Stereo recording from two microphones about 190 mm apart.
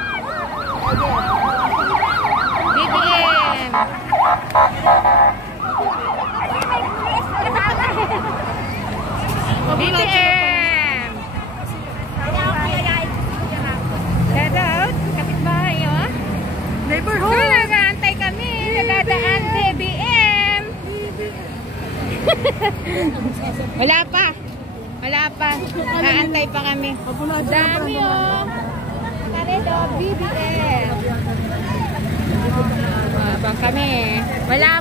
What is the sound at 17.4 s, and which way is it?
Vehicle, 5° left (ahead or behind).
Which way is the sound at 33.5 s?
35° right (ahead or behind).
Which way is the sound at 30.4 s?
40° right (ahead or behind).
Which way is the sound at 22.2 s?
10° right (ahead or behind).